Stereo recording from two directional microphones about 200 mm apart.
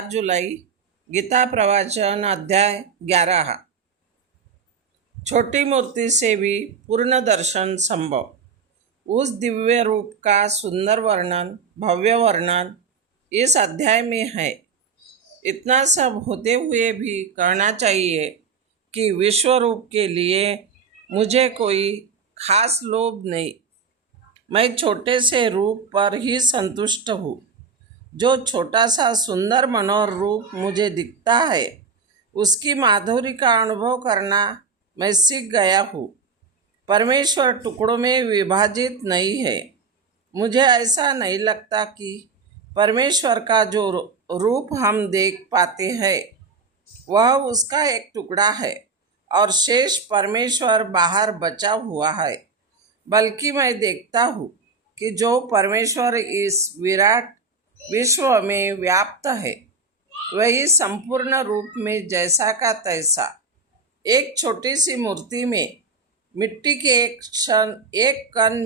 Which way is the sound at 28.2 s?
20° right (ahead or behind).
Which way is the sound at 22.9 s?
30° right (ahead or behind).